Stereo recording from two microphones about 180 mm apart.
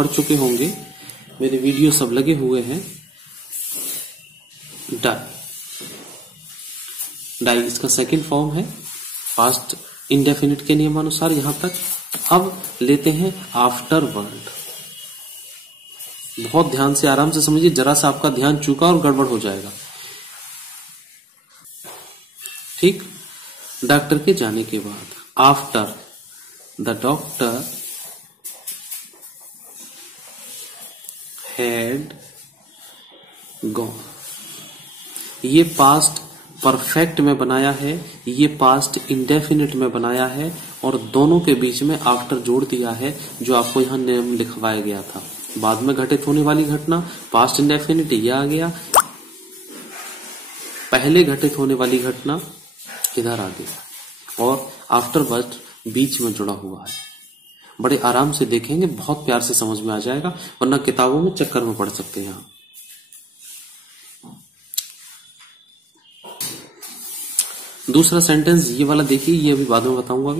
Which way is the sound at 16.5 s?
25° right (ahead or behind).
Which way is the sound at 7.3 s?
35° right (ahead or behind).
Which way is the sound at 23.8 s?
30° right (ahead or behind).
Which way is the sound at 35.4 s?
25° right (ahead or behind).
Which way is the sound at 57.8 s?
25° right (ahead or behind).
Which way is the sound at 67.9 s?
30° right (ahead or behind).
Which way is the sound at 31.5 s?
30° right (ahead or behind).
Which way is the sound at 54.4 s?
25° right (ahead or behind).